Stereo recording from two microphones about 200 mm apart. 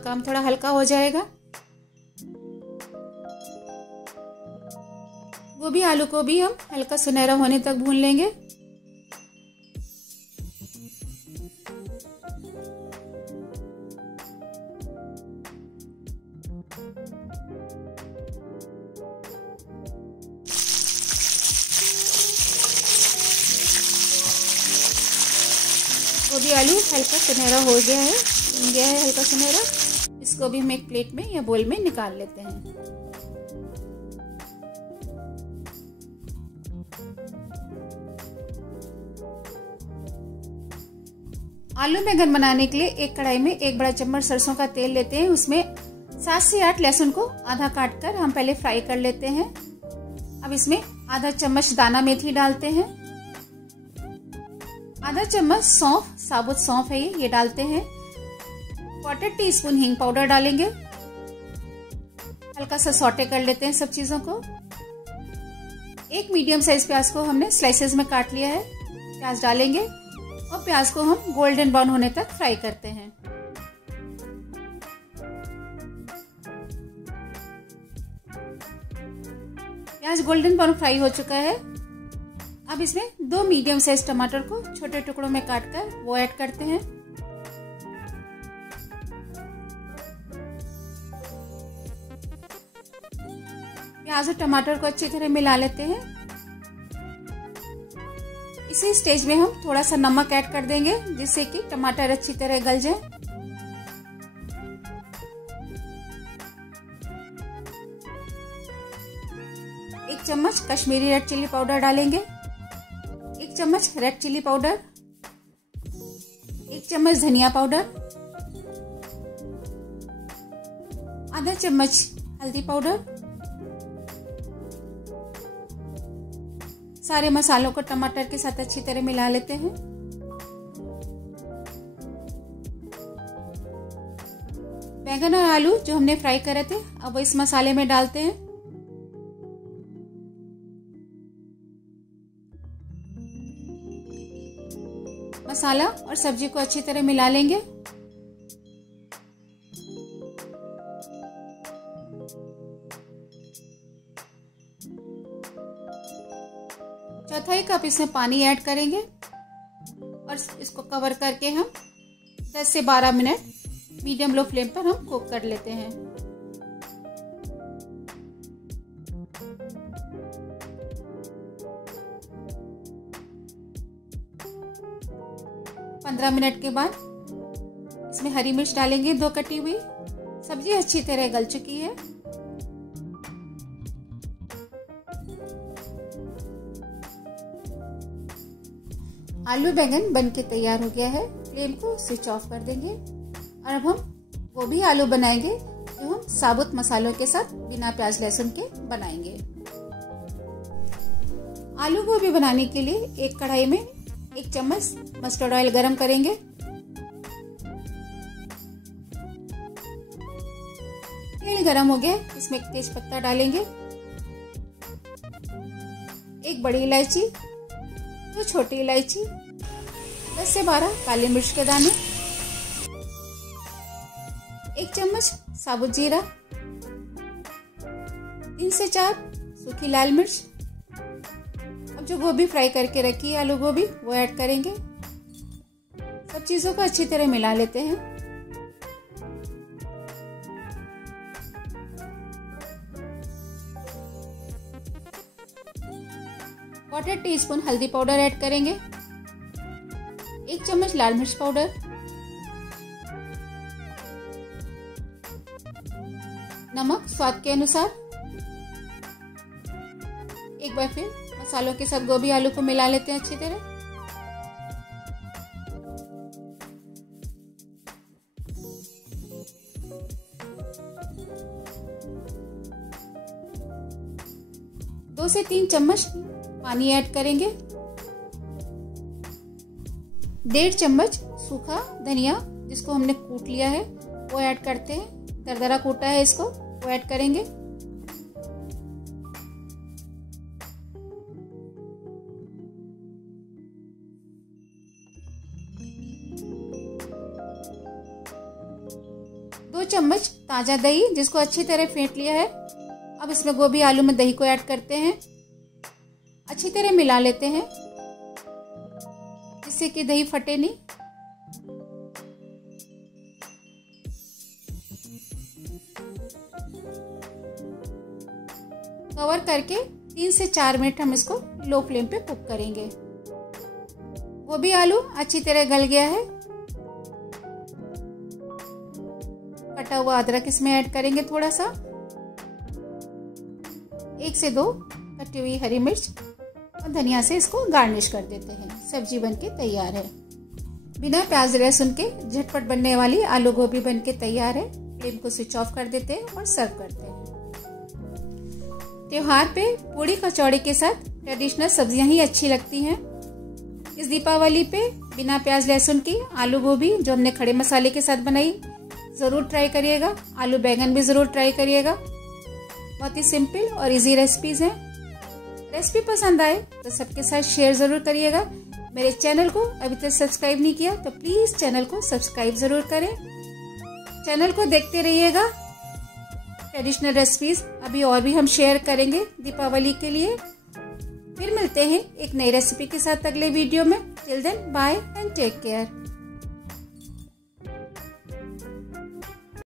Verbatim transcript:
काम थोड़ा हल्का हो जाएगा। गोभी आलू को भी हम हल्का सुनहरा होने तक भून लेंगे। गोभी आलू हल्का सुनहरा हो गया है, भून गया है हल्का सुनहरा। इसको भी हम एक प्लेट में या बोल में निकाल लेते हैं। आलू बैंगन बनाने के लिए एक कढ़ाई में एक बड़ा चम्मच सरसों का तेल लेते हैं। उसमें सात से आठ लहसुन को आधा काट कर हम पहले फ्राई कर लेते हैं। अब इसमें आधा चम्मच दाना मेथी डालते हैं, आधा चम्मच सौंफ, साबुत सौंफ है ये ये डालते हैं। क्वार्टर टी स्पून हींग पाउडर डालेंगे। हल्का सा सौटे कर लेते हैं सब चीजों को। एक मीडियम साइज प्याज को हमने स्लाइसेस में काट लिया है, प्याज डालेंगे और प्याज को हम गोल्डन ब्राउन होने तक फ्राई करते हैं। प्याज गोल्डन ब्राउन फ्राई हो चुका है। अब इसमें दो मीडियम साइज टमाटर को छोटे टुकड़ों में काटकर वो ऐड करते हैं। प्याज और टमाटर को अच्छी तरह मिला लेते हैं। इसी स्टेज में हम थोड़ा सा नमक ऐड कर देंगे जिससे कि टमाटर अच्छी तरह गल जाए। एक चम्मच कश्मीरी रेड चिल्ली पाउडर डालेंगे, एक चम्मच रेड चिल्ली पाउडर, एक चम्मच धनिया पाउडर, आधा चम्मच हल्दी पाउडर। सारे मसालों को टमाटर के साथ अच्छी तरह मिला लेते हैं। बैंगन और आलू जो हमने फ्राई करे थे अब वो इस मसाले में डालते हैं। मसाला और सब्जी को अच्छी तरह मिला लेंगे। चौथाई कप इसमें पानी ऐड करेंगे और इसको कवर करके हम दस से बारह मिनट मीडियम लो फ्लेम पर हम कुक कर लेते हैं। पंद्रह मिनट के बाद इसमें हरी मिर्च डालेंगे दो कटी हुई। सब्जी अच्छी तरह गल चुकी है। आलू बैंगन बनके तैयार हो गया है। फ्लेम को स्विच ऑफ कर देंगे और अब हम गोभी आलू बनाएंगे जो हम साबुत मसालों के साथ बिना प्याज लहसुन के बनाएंगे। आलू गोभी बनाने के लिए एक कढ़ाई में एक चम्मच मस्टर्ड ऑयल गरम करेंगे। तेल गरम हो गया, इसमें तेज पत्ता डालेंगे, एक बड़ी इलायची, दो छोटी इलायची, दस से बारह काली मिर्च के दाने, एक चम्मच साबुत जीरा, तीन से चार सूखी लाल मिर्च। अब जो गोभी फ्राई करके रखी है, आलू गोभी, वो ऐड करेंगे। सब चीजों को अच्छी तरह मिला लेते हैं। क्वार्टर टीस्पून हल्दी पाउडर ऐड करेंगे, एक चम्मच लाल मिर्च पाउडर, नमक स्वाद के अनुसार। एक बार फिर मसालों के साथ गोभी आलू को मिला लेते हैं अच्छी तरह। दो से तीन चम्मच पानी ऐड करेंगे, डेढ़ चम्मच सूखा धनिया जिसको हमने कूट लिया है वो ऐड करते हैं, दरदरा कूटा है इसको, वो ऐड करेंगे। दो चम्मच ताजा दही जिसको अच्छी तरह फेंट लिया है। अब इसमें गोभी आलू में दही को ऐड करते हैं, अच्छी तरह मिला लेते हैं जिससे कि दही फटे नहीं। कवर करके तीन से चार मिनट हम इसको लो फ्लेम पे कुक करेंगे। गोभी आलू अच्छी तरह गल गया है। कटा हुआ अदरक इसमें ऐड करेंगे थोड़ा सा, एक से दो कटी हुई हरी मिर्च और धनिया से इसको गार्निश कर देते हैं। सब्जी बनके तैयार है। बिना प्याज लहसुन के झटपट बनने वाली आलू गोभी बनके तैयार है। फ्लेम को स्विच ऑफ कर देते हैं और सर्व करते हैं। त्योहार पे पूड़ी कचौड़ी के साथ ट्रेडिशनल सब्जियां ही अच्छी लगती हैं। इस दीपावली पे बिना प्याज लहसुन की आलू गोभी जो हमने खड़े मसाले के साथ बनाई जरूर ट्राई करिएगा। आलू बैंगन भी जरूर ट्राई करिएगा। बहुत ही सिंपल और इजी रेसिपीज हैं। रेसिपी पसंद आए तो सबके साथ शेयर जरूर करिएगा। मेरे चैनल को अभी तक सब्सक्राइब नहीं किया तो प्लीज चैनल को सब्सक्राइब जरूर करें। चैनल को देखते रहिएगा। ट्रेडिशनल रेसिपीज अभी और भी हम शेयर करेंगे दीपावली के लिए। फिर मिलते हैं एक नई रेसिपी के साथ अगले वीडियो में। Till then bye and take care.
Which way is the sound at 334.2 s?
10° left (ahead or behind).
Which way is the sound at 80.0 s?
10° left (ahead or behind).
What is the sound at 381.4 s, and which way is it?
Speech, 10° left (ahead or behind).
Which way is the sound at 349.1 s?
10° left (ahead or behind).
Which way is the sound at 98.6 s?
10° left (ahead or behind).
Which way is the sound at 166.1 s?
Centre (ahead or behind).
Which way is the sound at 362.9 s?
10° left (ahead or behind).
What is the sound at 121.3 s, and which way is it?
A woman's voice, 10° left (ahead or behind).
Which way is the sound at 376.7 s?
10° left (ahead or behind).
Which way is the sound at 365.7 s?
10° left (ahead or behind).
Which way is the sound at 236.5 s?
10° left (ahead or behind).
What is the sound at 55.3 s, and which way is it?
Speech, 10° left (ahead or behind).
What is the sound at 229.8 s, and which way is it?
Speech, 10° left (ahead or behind).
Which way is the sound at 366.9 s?
10° left (ahead or behind).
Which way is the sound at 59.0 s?
10° left (ahead or behind).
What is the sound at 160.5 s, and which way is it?
A woman's voice, 10° left (ahead or behind).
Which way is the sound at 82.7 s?
10° left (ahead or behind).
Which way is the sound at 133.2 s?
Centre (ahead or behind).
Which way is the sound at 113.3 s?
10° left (ahead or behind).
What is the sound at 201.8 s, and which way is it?
Speech, 10° left (ahead or behind).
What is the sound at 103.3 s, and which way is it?
Music, centre (ahead or behind).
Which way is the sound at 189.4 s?
15° left (ahead or behind).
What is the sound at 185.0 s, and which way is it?
Music, centre (ahead or behind).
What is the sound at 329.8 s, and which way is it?
A woman's voice, 5° left (ahead or behind).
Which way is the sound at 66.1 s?
10° left (ahead or behind).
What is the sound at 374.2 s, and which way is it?
Speech, 10° left (ahead or behind).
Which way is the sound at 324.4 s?
5° left (ahead or behind).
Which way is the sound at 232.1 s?
10° left (ahead or behind).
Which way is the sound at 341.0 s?
15° left (ahead or behind).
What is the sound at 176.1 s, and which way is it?
Music, 10° left (ahead or behind).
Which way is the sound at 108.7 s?
Centre (ahead or behind).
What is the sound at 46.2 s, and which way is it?
Speech, 10° left (ahead or behind).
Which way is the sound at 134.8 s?
10° left (ahead or behind).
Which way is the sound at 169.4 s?
Centre (ahead or behind).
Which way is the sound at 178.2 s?
10° left (ahead or behind).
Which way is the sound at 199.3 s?
Centre (ahead or behind).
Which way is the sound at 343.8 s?
10° left (ahead or behind).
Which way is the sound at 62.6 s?
10° left (ahead or behind).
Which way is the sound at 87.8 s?
Centre (ahead or behind).